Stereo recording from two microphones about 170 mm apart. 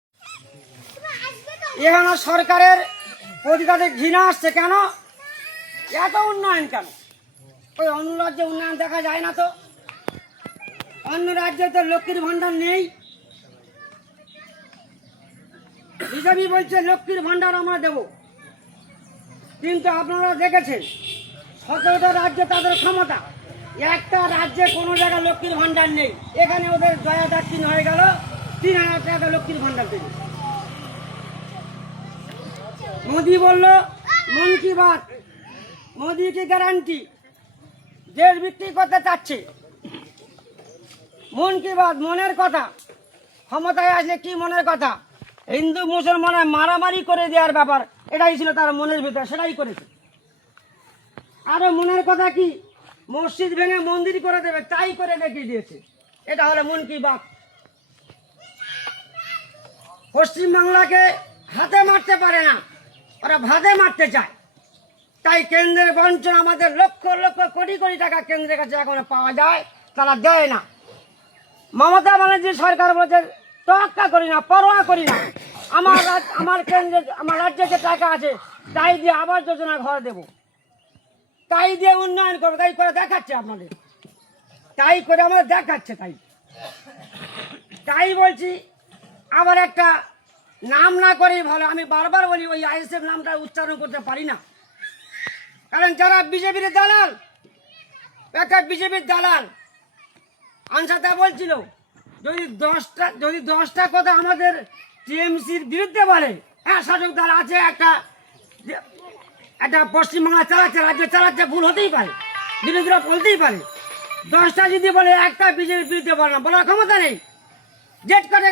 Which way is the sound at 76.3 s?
Centre (ahead or behind).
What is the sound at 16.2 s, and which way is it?
A man's voice, 70° right (ahead or behind).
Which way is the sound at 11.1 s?
55° right (ahead or behind).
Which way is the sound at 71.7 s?
10° left (ahead or behind).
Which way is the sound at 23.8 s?
40° right (ahead or behind).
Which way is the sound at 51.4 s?
50° left (ahead or behind).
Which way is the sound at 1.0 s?
25° left (ahead or behind).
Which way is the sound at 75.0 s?
65° left (ahead or behind).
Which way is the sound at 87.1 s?
15° right (ahead or behind).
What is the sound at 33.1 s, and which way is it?
A man's voice, 70° right (ahead or behind).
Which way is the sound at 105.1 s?
75° left (ahead or behind).